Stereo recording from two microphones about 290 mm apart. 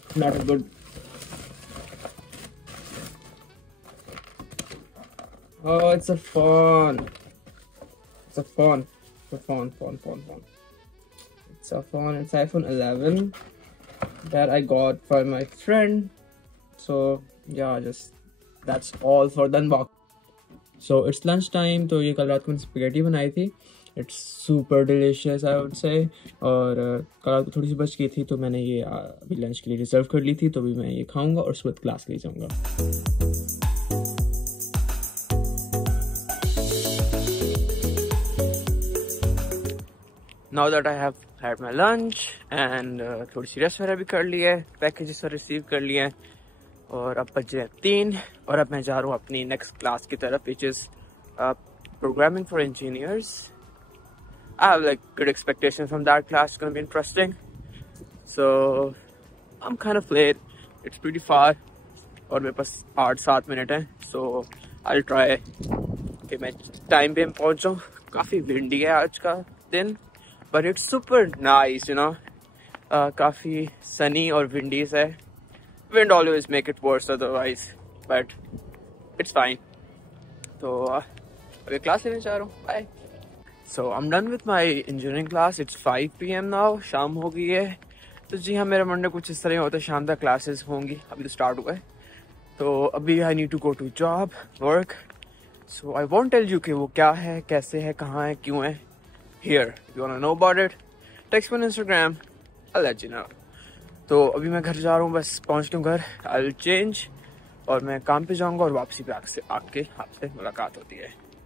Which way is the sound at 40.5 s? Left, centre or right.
Centre.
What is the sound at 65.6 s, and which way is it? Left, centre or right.
Speech, left.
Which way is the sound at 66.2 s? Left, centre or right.
Centre.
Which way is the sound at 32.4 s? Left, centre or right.
Centre.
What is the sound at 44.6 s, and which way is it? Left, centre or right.
Speech, centre.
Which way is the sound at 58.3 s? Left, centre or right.
Centre.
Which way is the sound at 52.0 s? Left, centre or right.
Centre.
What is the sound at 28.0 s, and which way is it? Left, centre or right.
Speech, right.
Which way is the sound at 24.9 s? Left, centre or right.
Centre.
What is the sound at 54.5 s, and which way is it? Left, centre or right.
Speech, centre.